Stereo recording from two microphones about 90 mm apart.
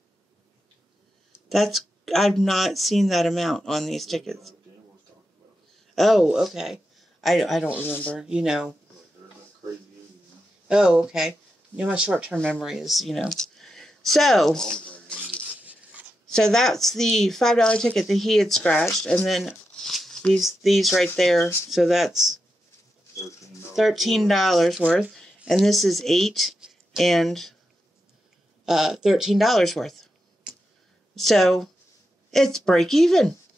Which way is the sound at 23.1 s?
35° left (ahead or behind).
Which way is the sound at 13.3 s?
5° left (ahead or behind).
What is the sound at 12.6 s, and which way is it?
Speech, centre (ahead or behind).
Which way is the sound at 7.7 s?
20° left (ahead or behind).